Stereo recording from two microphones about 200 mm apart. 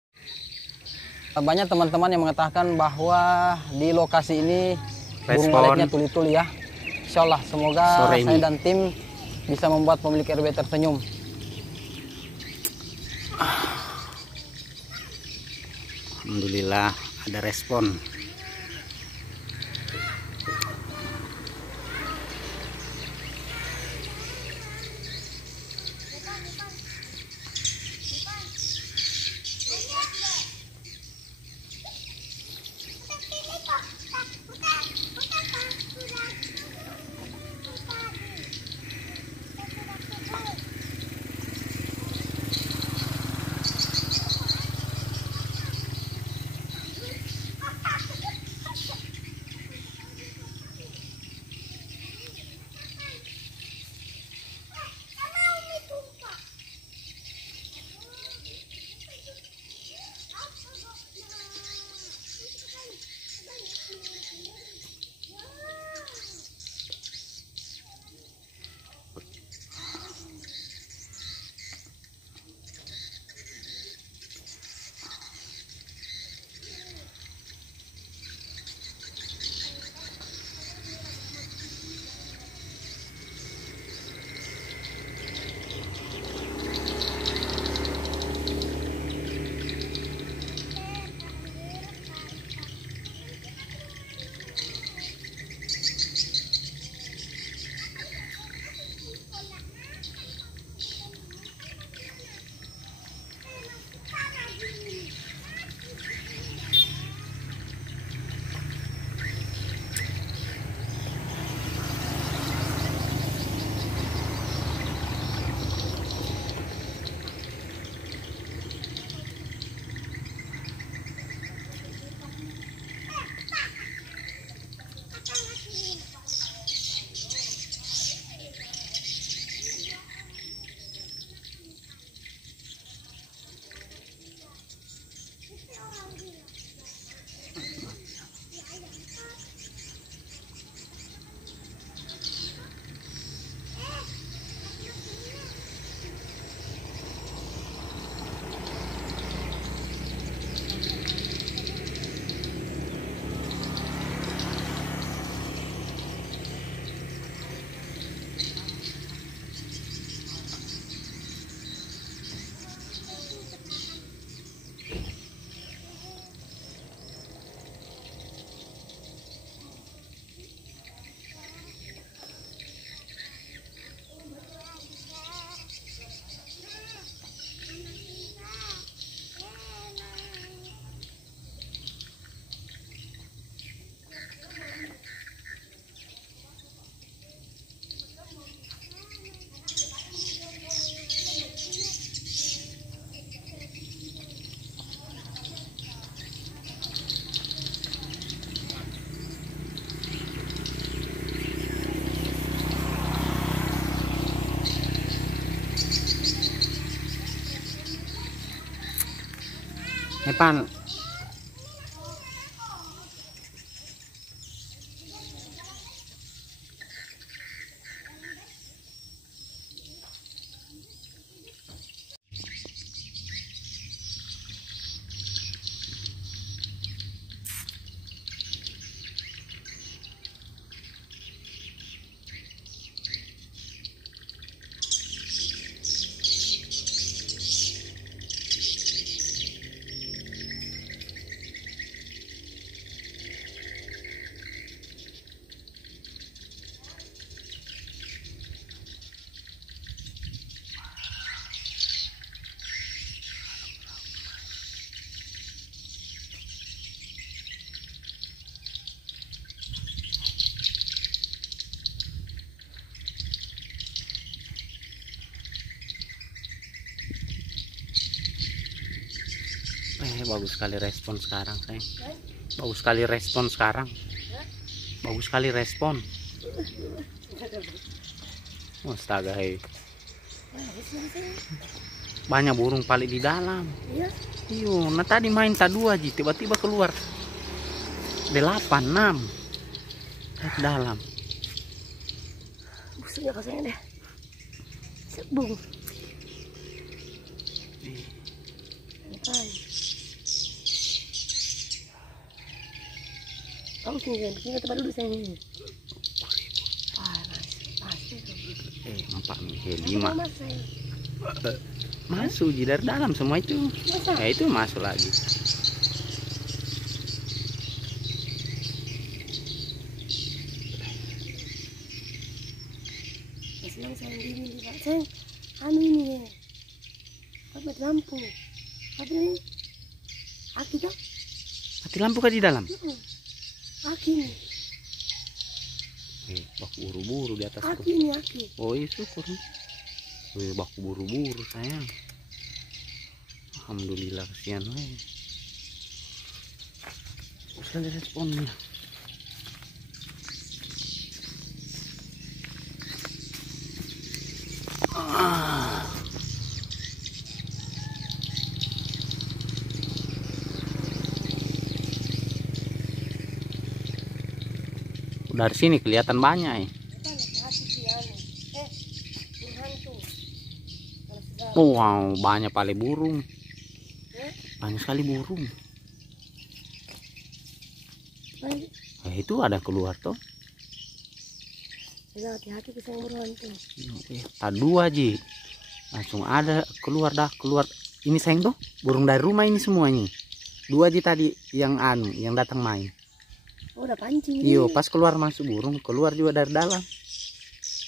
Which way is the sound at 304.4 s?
Centre (ahead or behind).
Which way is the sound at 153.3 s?
25° right (ahead or behind).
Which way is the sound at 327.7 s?
35° right (ahead or behind).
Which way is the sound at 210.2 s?
5° right (ahead or behind).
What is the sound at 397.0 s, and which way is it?
Bird, centre (ahead or behind).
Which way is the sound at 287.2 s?
15° right (ahead or behind).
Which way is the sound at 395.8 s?
15° right (ahead or behind).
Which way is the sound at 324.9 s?
35° right (ahead or behind).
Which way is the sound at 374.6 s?
5° right (ahead or behind).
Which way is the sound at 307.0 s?
20° right (ahead or behind).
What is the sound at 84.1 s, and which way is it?
Cricket, 55° left (ahead or behind).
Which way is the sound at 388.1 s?
15° right (ahead or behind).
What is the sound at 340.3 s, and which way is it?
Speech, centre (ahead or behind).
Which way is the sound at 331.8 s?
Centre (ahead or behind).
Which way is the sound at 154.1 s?
5° right (ahead or behind).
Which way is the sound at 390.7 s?
15° right (ahead or behind).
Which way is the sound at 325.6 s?
30° right (ahead or behind).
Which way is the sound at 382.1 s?
45° right (ahead or behind).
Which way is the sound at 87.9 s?
20° right (ahead or behind).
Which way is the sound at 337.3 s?
Centre (ahead or behind).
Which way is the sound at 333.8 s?
30° right (ahead or behind).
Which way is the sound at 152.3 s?
45° right (ahead or behind).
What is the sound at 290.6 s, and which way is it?
Speech, centre (ahead or behind).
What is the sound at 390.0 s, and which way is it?
Bird, 5° left (ahead or behind).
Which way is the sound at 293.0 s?
10° left (ahead or behind).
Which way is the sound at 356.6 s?
Centre (ahead or behind).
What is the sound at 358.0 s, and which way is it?
Bird, centre (ahead or behind).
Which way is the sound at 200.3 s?
50° right (ahead or behind).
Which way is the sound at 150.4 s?
50° right (ahead or behind).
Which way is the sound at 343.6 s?
Centre (ahead or behind).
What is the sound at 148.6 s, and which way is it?
Vehicle, centre (ahead or behind).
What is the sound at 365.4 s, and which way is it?
Speech, 5° right (ahead or behind).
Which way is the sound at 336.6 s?
20° right (ahead or behind).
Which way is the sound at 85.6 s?
25° left (ahead or behind).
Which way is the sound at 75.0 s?
Centre (ahead or behind).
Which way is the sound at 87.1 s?
Centre (ahead or behind).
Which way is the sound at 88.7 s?
40° right (ahead or behind).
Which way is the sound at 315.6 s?
20° left (ahead or behind).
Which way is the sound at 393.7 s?
45° right (ahead or behind).